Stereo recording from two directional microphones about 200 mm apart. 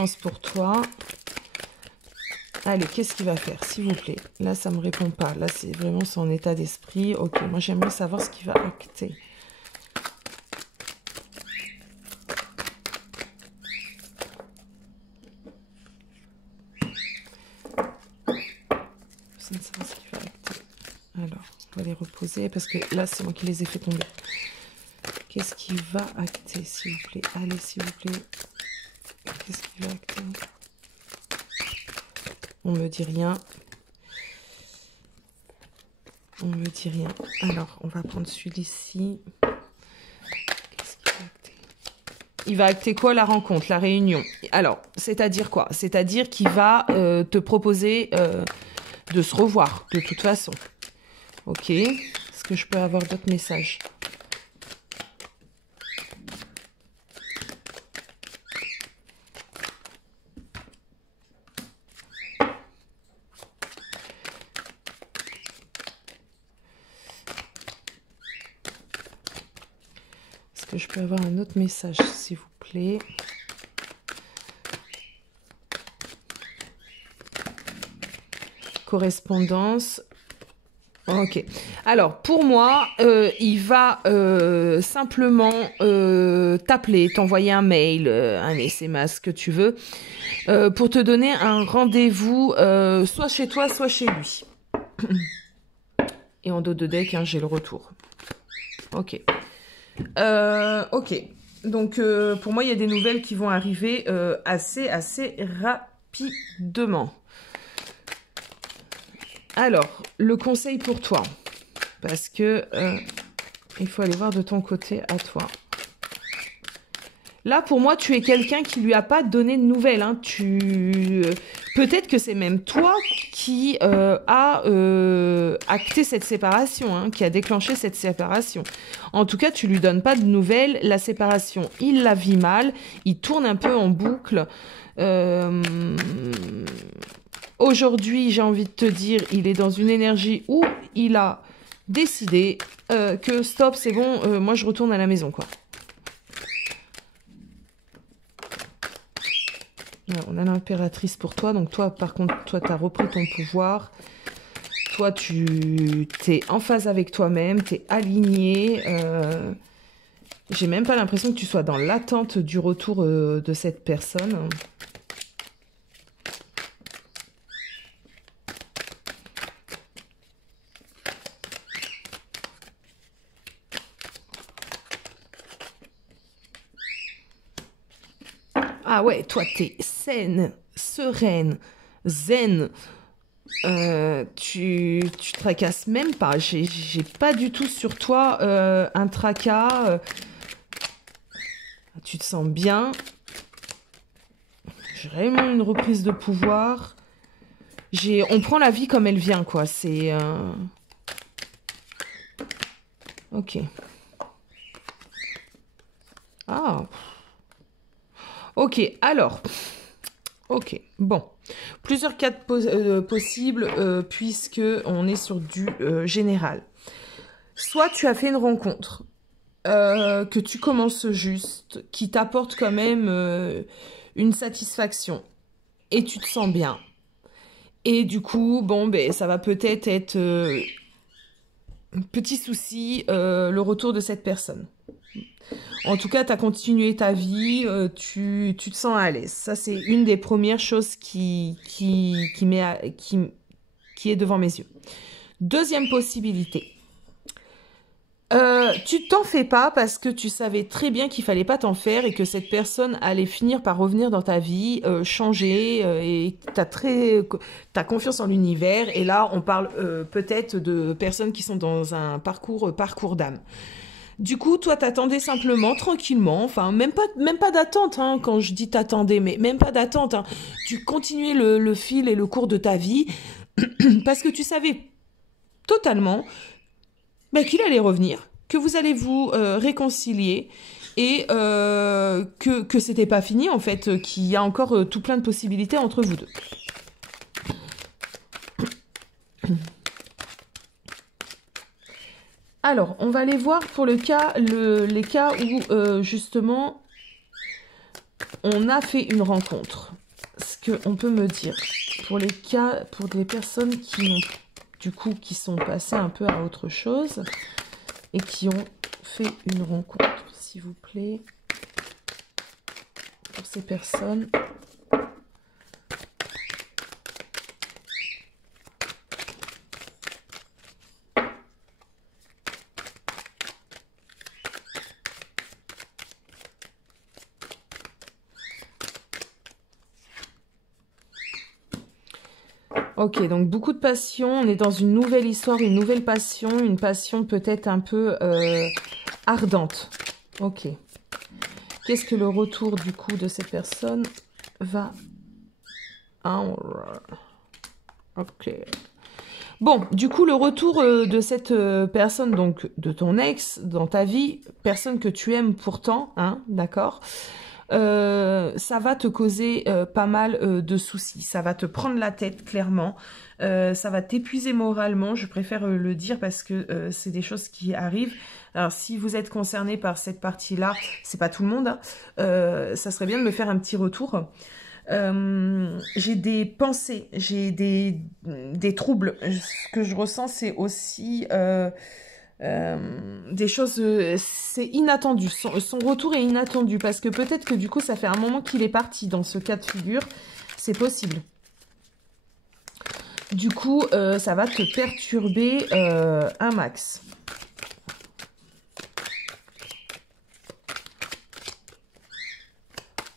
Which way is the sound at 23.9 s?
40° right (ahead or behind).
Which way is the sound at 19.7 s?
5° right (ahead or behind).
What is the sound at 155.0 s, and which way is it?
Speech, 45° right (ahead or behind).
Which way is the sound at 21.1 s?
35° right (ahead or behind).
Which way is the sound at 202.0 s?
5° right (ahead or behind).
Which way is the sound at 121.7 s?
40° right (ahead or behind).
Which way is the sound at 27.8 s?
5° right (ahead or behind).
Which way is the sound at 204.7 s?
5° right (ahead or behind).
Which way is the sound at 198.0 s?
40° right (ahead or behind).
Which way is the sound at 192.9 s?
Centre (ahead or behind).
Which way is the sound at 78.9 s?
35° right (ahead or behind).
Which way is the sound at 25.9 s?
35° right (ahead or behind).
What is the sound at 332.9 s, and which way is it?
Speech, 25° right (ahead or behind).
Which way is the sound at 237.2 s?
25° right (ahead or behind).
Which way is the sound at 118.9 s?
45° right (ahead or behind).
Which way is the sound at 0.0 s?
35° right (ahead or behind).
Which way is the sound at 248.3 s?
25° right (ahead or behind).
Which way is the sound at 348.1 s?
35° right (ahead or behind).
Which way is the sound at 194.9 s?
35° right (ahead or behind).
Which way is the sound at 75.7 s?
Centre (ahead or behind).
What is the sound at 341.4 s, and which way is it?
Music, 20° right (ahead or behind).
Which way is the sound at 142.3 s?
40° right (ahead or behind).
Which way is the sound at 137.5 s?
45° right (ahead or behind).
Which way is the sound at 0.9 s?
5° right (ahead or behind).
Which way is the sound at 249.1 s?
15° right (ahead or behind).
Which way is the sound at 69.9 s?
35° right (ahead or behind).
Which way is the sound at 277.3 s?
30° left (ahead or behind).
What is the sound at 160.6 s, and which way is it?
Speech, 35° right (ahead or behind).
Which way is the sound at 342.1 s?
25° right (ahead or behind).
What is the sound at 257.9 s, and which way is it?
A man's voice, 15° left (ahead or behind).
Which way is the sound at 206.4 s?
40° right (ahead or behind).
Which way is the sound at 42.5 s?
40° right (ahead or behind).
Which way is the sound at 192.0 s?
35° right (ahead or behind).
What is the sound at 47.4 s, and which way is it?
Speech, 45° right (ahead or behind).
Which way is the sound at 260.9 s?
35° left (ahead or behind).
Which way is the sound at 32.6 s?
35° right (ahead or behind).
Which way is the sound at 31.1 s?
5° right (ahead or behind).